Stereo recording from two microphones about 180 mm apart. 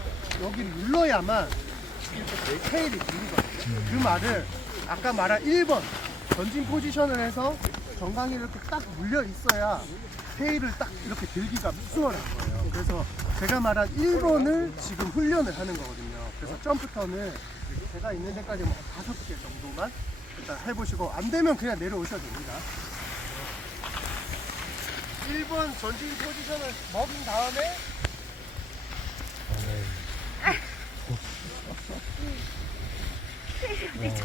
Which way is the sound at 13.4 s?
Centre (ahead or behind).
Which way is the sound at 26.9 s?
Centre (ahead or behind).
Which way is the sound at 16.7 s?
5° left (ahead or behind).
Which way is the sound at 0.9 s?
Centre (ahead or behind).